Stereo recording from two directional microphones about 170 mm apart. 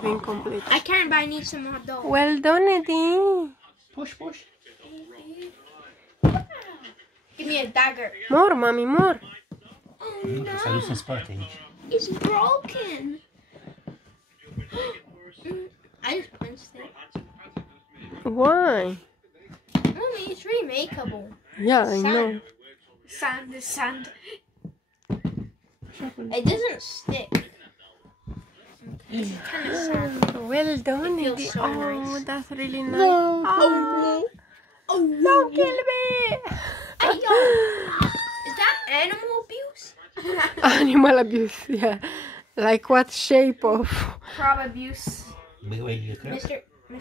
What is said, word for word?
Incomplete. I can't, but I need some hot dogs. Well done, Eddie. Push, push. Give me a dagger. More, mommy, more. Oh no. It's broken. I just punched it. Why? Mommy, it's remakeable. Yeah, I sand. know. Sand is sand. It doesn't stick. It's kind of sand. Well done, it Eddie. So oh, nice. That's really nice. No. Oh, oh, no. Don't kill me. Hey, yo. Is that animal abuse? Animal abuse, yeah. Like what shape of? Crab abuse. Mister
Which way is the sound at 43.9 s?
Centre (ahead or behind).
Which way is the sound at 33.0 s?
30° right (ahead or behind).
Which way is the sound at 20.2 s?
65° left (ahead or behind).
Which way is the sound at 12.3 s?
60° left (ahead or behind).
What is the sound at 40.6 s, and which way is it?
Speech, centre (ahead or behind).